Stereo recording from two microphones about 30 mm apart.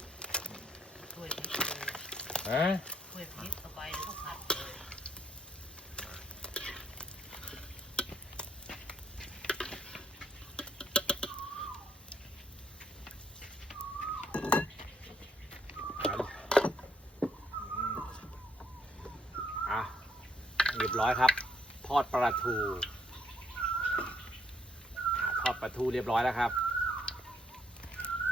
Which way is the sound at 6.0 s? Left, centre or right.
Left.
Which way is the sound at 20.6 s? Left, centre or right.
Left.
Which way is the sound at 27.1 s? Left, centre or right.
Left.